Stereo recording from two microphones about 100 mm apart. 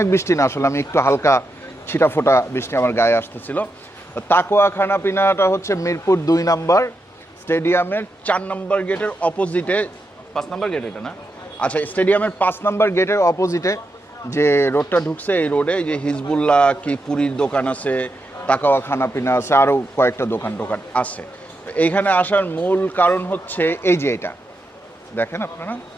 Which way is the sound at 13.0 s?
30° left (ahead or behind).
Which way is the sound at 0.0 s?
30° left (ahead or behind).